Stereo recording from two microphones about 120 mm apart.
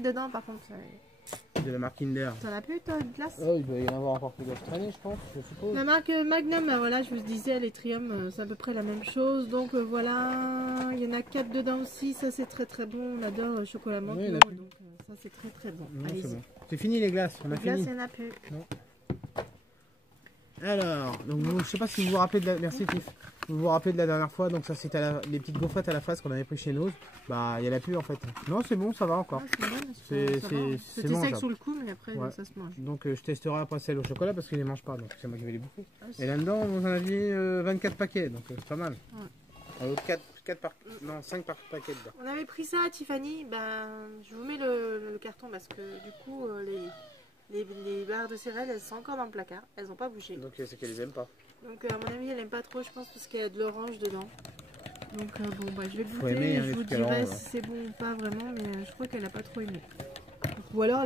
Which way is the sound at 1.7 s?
25° left (ahead or behind).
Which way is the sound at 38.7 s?
15° left (ahead or behind).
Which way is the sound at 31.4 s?
30° right (ahead or behind).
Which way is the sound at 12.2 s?
60° right (ahead or behind).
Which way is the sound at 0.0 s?
30° right (ahead or behind).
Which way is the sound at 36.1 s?
25° left (ahead or behind).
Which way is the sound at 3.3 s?
30° left (ahead or behind).